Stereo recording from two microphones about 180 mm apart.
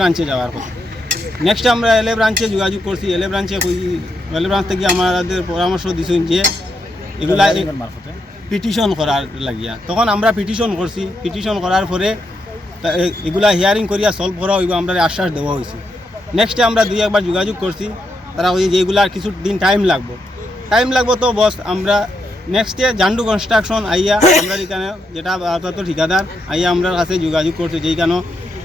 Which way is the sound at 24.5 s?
Centre (ahead or behind).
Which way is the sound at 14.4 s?
5° right (ahead or behind).